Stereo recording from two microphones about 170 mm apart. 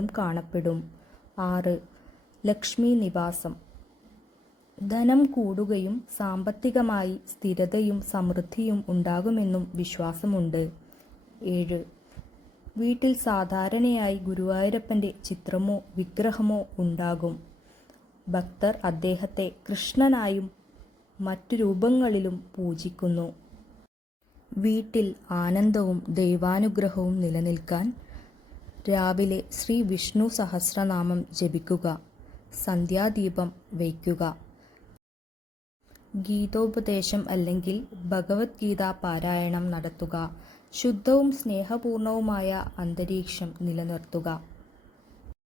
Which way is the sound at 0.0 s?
15° left (ahead or behind).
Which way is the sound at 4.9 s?
20° left (ahead or behind).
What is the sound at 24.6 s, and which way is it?
Speech, 15° left (ahead or behind).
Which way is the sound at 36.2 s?
20° left (ahead or behind).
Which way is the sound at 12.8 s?
20° left (ahead or behind).